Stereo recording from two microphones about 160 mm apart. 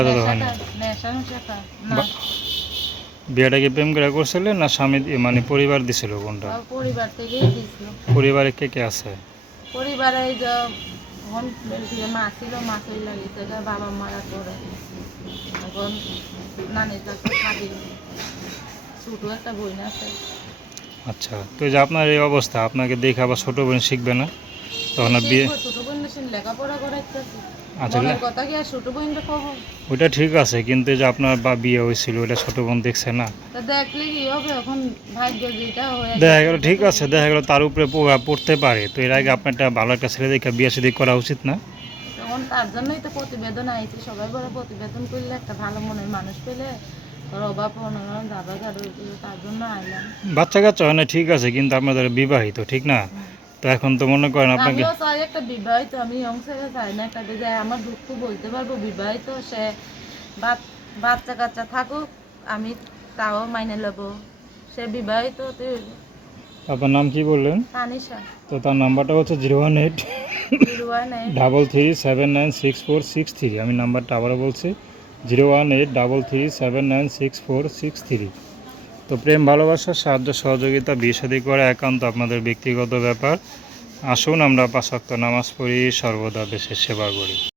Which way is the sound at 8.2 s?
5° right (ahead or behind).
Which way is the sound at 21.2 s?
Centre (ahead or behind).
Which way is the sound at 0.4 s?
40° left (ahead or behind).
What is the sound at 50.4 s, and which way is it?
Speech, 5° left (ahead or behind).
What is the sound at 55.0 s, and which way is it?
A woman's voice, 30° left (ahead or behind).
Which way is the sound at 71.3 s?
40° right (ahead or behind).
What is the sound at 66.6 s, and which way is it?
Speech, 40° right (ahead or behind).